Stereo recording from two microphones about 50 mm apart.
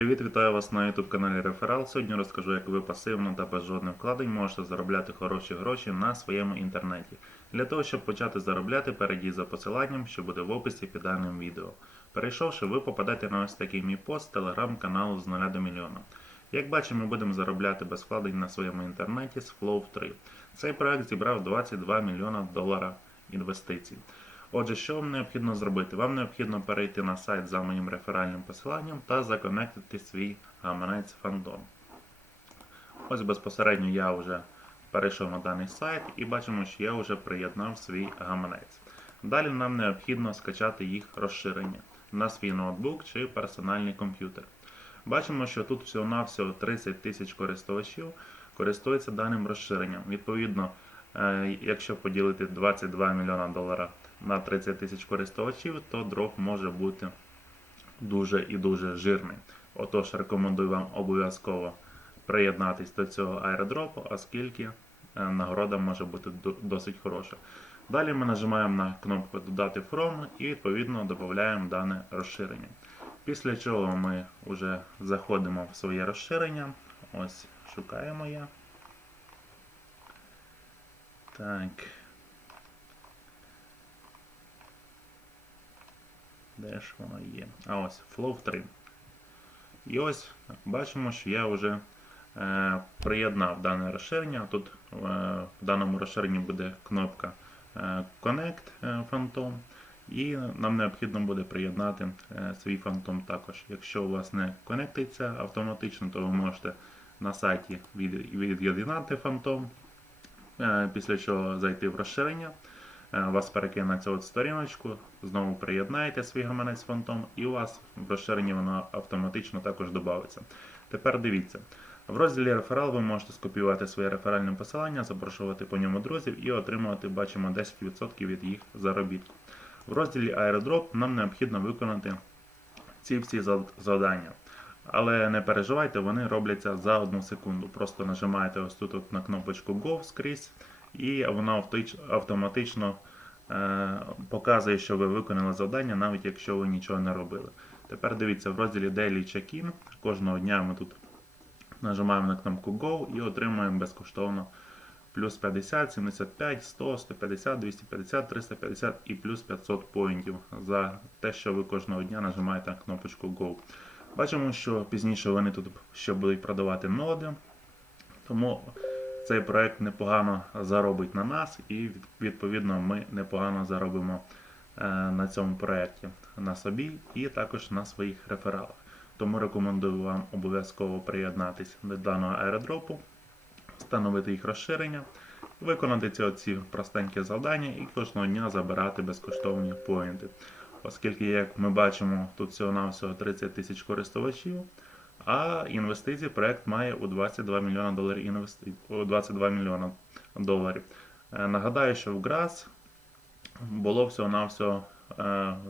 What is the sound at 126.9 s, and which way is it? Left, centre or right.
Speech, left.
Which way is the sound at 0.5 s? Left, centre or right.
Centre.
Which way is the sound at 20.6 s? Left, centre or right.
Centre.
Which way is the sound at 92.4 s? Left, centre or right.
Centre.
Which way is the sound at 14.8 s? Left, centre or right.
Left.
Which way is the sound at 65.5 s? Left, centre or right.
Centre.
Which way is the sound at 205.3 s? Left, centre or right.
Centre.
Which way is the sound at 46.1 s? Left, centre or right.
Centre.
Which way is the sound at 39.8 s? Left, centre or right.
Left.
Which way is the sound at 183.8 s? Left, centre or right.
Centre.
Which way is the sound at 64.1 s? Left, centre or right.
Centre.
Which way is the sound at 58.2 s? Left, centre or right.
Centre.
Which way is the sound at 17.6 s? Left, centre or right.
Centre.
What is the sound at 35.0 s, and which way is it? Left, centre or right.
Speech, centre.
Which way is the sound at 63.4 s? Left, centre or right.
Left.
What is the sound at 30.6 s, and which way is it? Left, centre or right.
Speech, centre.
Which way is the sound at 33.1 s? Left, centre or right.
Centre.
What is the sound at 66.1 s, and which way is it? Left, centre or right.
A man's voice, left.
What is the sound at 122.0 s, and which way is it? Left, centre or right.
Speech, centre.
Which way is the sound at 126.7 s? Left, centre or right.
Centre.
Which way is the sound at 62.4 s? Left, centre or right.
Left.